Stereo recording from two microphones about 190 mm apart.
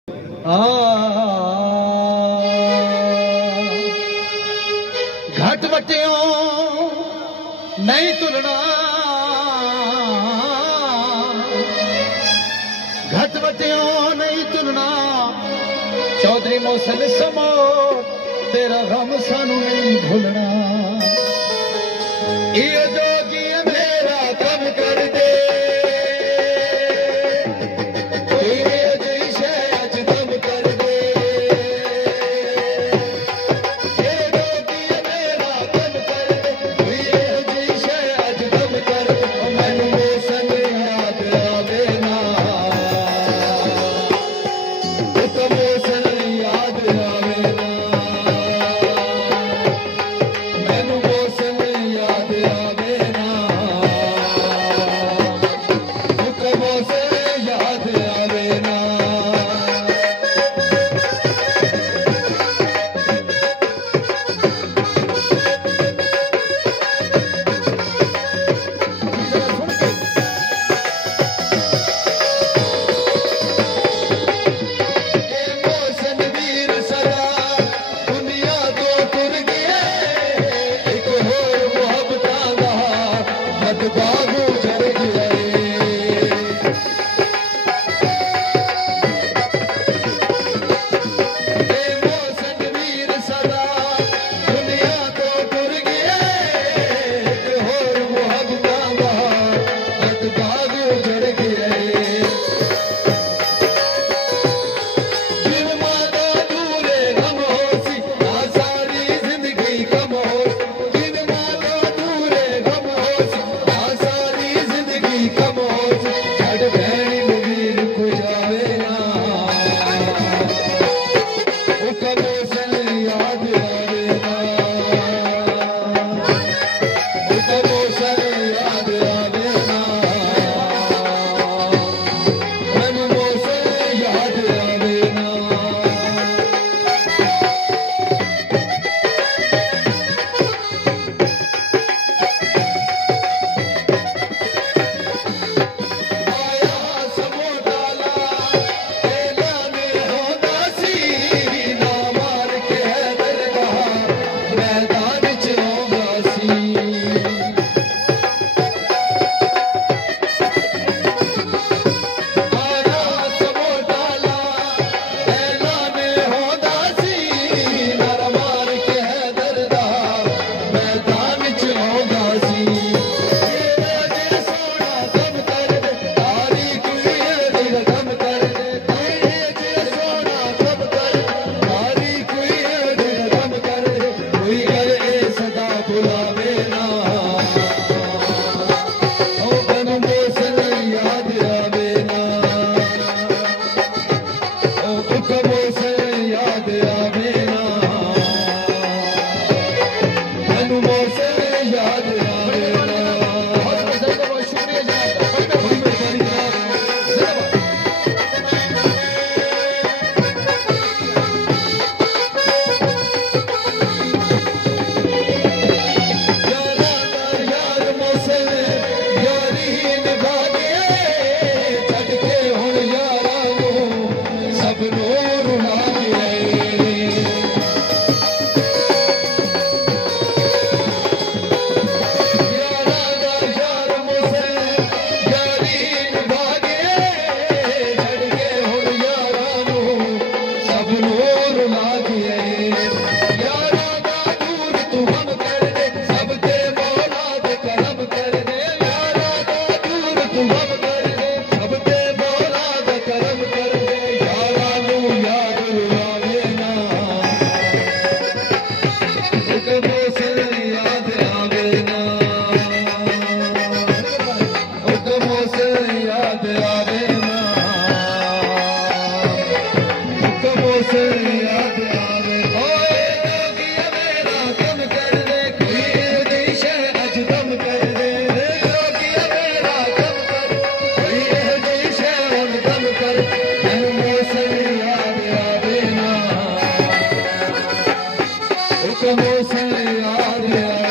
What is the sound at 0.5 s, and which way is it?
Mantra, 35° right (ahead or behind).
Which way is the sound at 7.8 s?
35° right (ahead or behind).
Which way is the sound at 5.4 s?
35° right (ahead or behind).